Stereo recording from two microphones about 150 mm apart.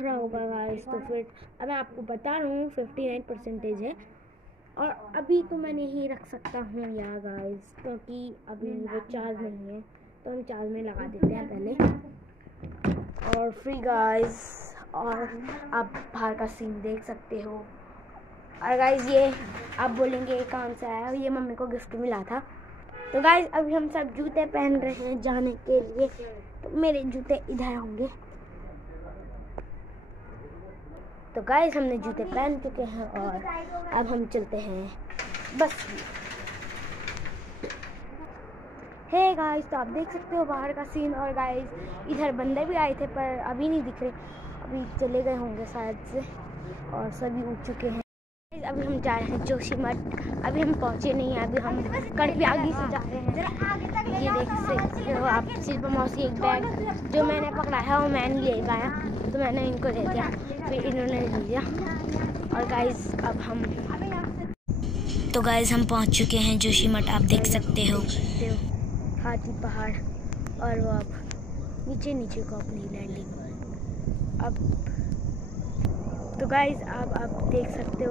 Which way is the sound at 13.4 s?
30° right (ahead or behind).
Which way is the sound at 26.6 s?
10° right (ahead or behind).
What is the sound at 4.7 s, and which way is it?
A woman's voice, 75° right (ahead or behind).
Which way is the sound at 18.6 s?
5° right (ahead or behind).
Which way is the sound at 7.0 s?
60° right (ahead or behind).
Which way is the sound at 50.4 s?
Centre (ahead or behind).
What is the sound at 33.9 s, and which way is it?
A woman's voice, 45° right (ahead or behind).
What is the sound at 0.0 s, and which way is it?
A woman's voice, 45° right (ahead or behind).